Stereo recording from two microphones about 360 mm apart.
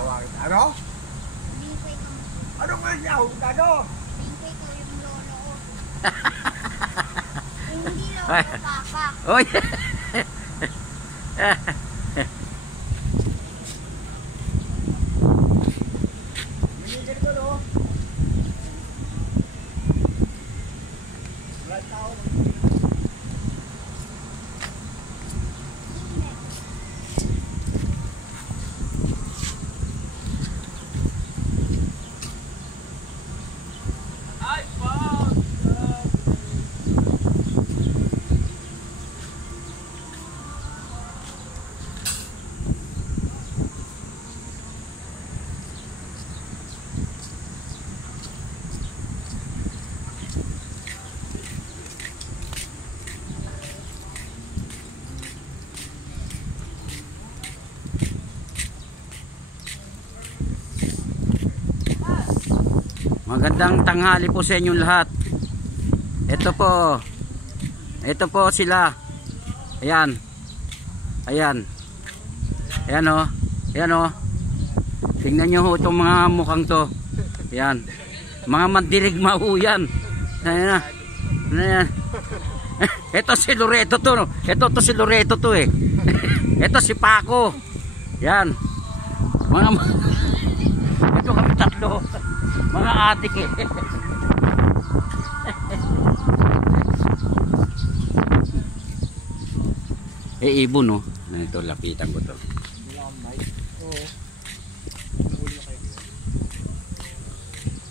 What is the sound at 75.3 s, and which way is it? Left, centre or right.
Speech, centre.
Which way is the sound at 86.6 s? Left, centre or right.
Centre.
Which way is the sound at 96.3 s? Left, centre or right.
Right.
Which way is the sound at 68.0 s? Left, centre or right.
Centre.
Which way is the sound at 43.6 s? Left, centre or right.
Left.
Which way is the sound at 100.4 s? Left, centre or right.
Centre.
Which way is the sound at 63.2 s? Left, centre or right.
Centre.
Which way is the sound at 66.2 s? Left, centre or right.
Centre.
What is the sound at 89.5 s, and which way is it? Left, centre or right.
Speech, centre.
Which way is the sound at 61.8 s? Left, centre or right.
Right.